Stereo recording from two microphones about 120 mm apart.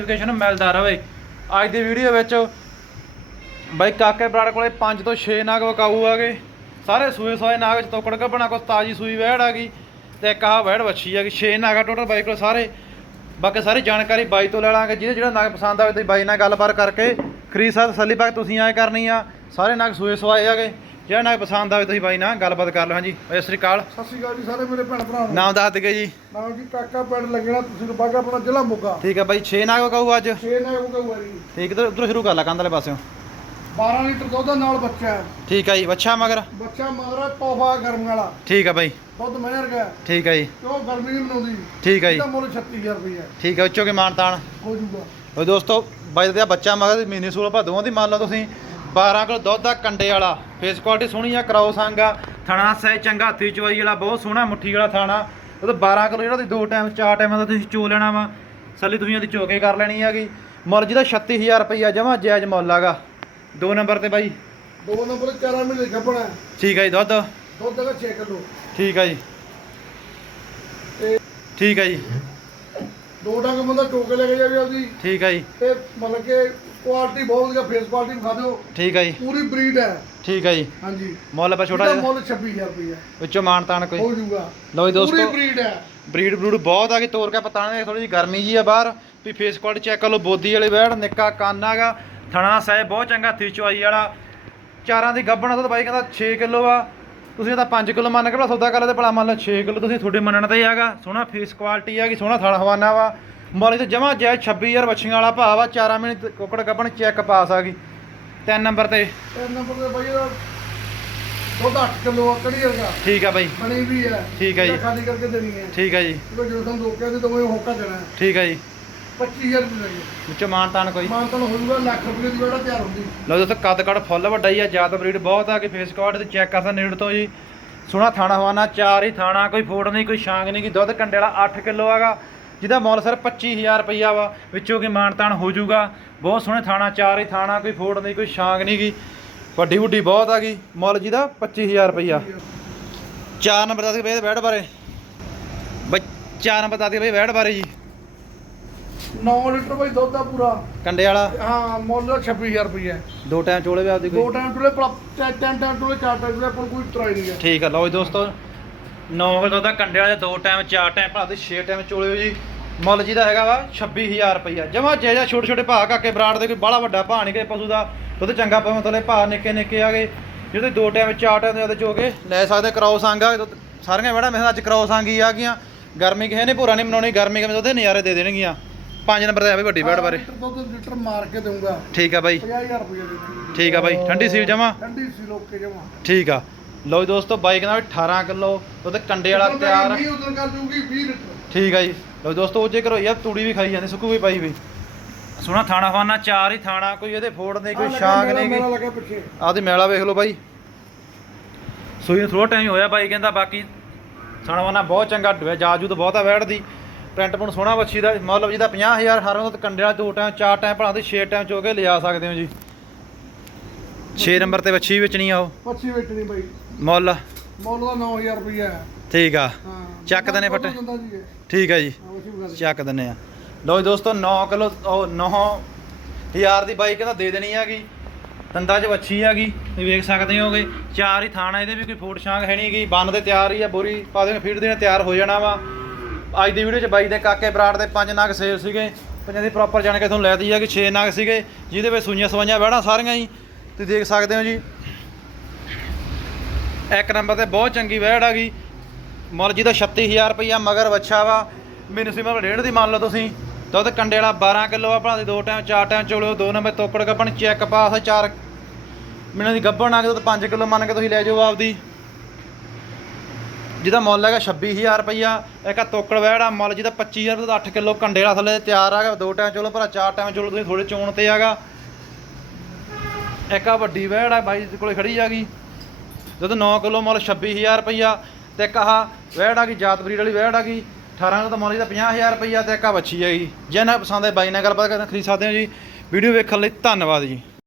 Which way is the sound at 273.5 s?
15° right (ahead or behind).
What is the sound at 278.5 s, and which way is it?
Speech, 10° left (ahead or behind).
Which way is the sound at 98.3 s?
30° left (ahead or behind).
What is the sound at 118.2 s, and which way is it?
Speech, 10° left (ahead or behind).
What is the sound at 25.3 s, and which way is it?
Speech, 20° left (ahead or behind).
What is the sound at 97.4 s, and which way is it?
A man's voice, 35° left (ahead or behind).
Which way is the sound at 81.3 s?
20° left (ahead or behind).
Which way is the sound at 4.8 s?
40° left (ahead or behind).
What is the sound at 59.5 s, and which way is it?
A man's voice, 25° left (ahead or behind).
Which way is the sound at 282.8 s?
15° left (ahead or behind).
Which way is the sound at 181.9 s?
25° left (ahead or behind).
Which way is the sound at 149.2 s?
10° right (ahead or behind).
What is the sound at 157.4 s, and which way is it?
Speech, 15° left (ahead or behind).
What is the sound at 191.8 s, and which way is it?
A man's voice, 15° left (ahead or behind).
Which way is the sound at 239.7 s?
10° left (ahead or behind).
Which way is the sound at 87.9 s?
35° left (ahead or behind).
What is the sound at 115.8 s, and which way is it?
A man's voice, 20° left (ahead or behind).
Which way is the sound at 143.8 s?
10° left (ahead or behind).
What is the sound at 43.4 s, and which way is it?
A man's voice, 25° left (ahead or behind).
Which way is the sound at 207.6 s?
15° left (ahead or behind).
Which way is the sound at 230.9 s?
25° left (ahead or behind).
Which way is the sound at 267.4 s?
5° right (ahead or behind).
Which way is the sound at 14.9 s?
45° left (ahead or behind).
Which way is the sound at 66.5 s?
10° left (ahead or behind).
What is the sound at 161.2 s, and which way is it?
A man's voice, 20° left (ahead or behind).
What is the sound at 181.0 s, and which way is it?
Speech, 45° left (ahead or behind).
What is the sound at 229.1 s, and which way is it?
Speech, 80° left.